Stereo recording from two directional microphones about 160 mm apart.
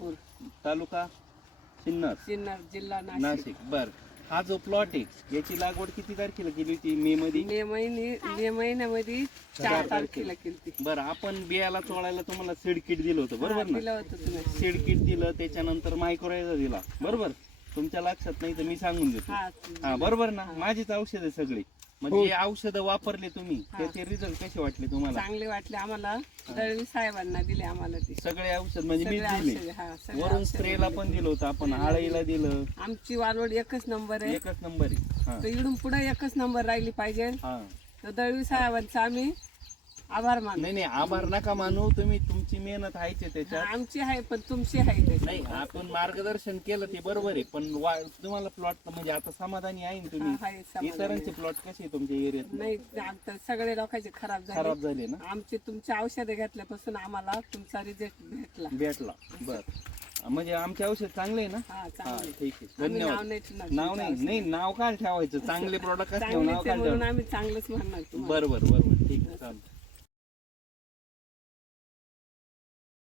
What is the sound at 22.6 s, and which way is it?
Speech, 15° right (ahead or behind).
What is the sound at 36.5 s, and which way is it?
Speech, centre (ahead or behind).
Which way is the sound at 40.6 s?
15° right (ahead or behind).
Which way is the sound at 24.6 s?
Centre (ahead or behind).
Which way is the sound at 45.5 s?
15° right (ahead or behind).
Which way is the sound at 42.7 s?
5° right (ahead or behind).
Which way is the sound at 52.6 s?
10° right (ahead or behind).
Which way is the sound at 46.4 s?
30° right (ahead or behind).